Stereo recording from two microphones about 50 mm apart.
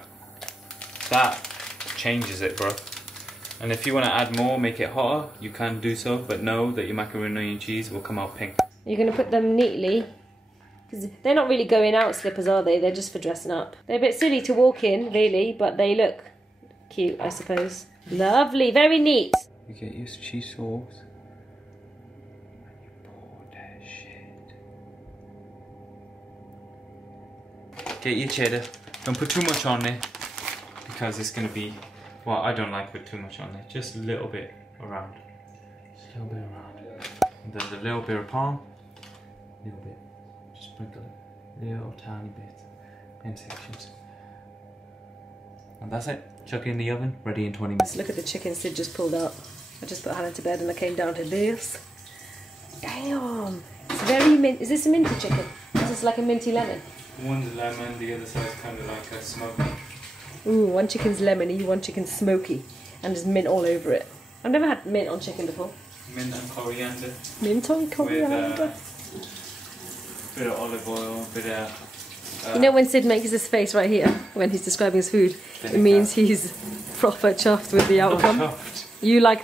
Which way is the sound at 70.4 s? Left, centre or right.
Centre.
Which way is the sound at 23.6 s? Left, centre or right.
Left.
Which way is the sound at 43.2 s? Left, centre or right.
Centre.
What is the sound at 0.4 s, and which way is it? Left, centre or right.
A woman's voice, centre.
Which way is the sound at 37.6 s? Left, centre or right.
Centre.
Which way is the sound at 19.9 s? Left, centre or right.
Centre.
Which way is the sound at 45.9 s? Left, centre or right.
Centre.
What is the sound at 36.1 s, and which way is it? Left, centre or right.
Arrow, centre.